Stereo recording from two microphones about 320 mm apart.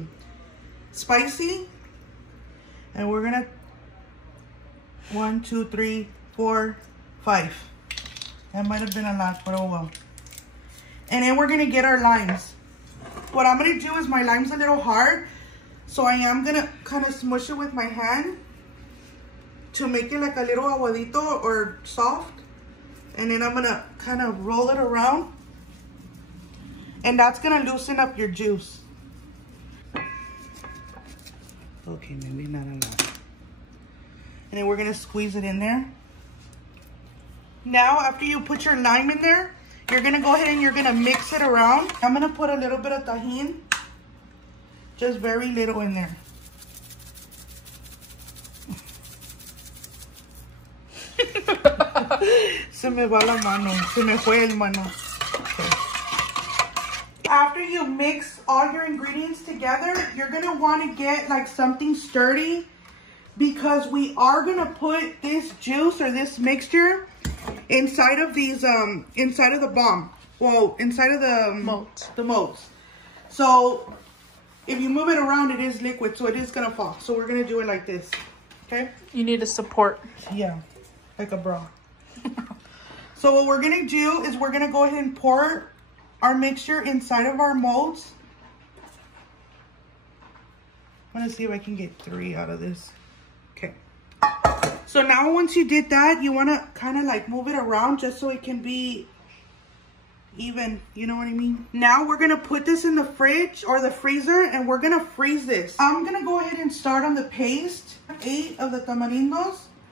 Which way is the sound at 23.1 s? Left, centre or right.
Centre.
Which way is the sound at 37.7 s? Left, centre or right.
Left.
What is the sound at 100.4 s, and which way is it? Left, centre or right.
Speech, left.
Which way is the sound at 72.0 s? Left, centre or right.
Centre.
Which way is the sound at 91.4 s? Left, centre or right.
Left.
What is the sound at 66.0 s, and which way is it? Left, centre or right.
Speech, left.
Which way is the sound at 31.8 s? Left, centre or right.
Left.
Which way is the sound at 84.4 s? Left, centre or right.
Left.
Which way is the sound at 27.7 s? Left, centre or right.
Left.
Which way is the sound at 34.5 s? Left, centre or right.
Left.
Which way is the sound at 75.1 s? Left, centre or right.
Centre.